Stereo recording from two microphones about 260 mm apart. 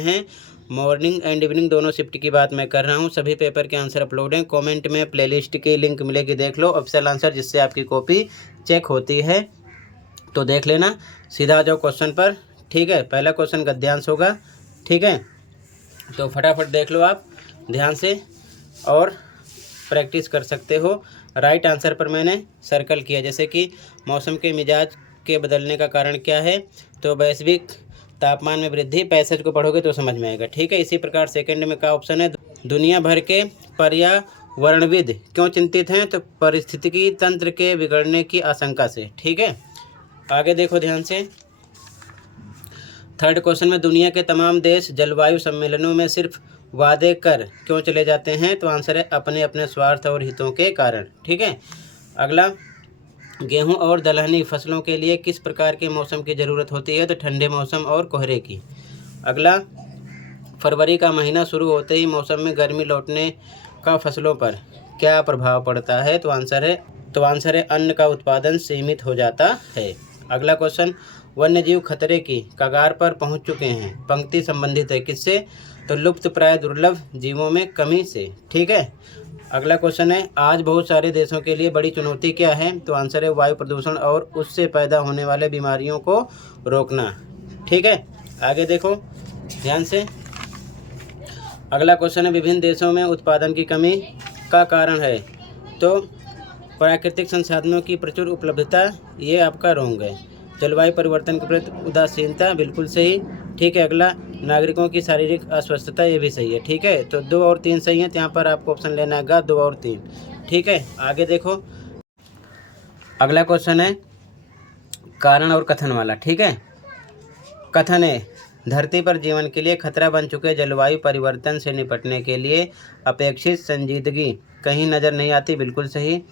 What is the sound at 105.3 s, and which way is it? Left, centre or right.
Speech, centre.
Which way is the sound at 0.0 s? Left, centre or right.
Left.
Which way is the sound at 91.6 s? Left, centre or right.
Centre.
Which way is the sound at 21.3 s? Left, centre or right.
Centre.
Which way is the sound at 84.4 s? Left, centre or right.
Centre.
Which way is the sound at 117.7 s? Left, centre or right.
Centre.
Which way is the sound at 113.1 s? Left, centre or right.
Centre.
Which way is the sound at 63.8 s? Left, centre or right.
Left.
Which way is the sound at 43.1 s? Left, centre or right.
Left.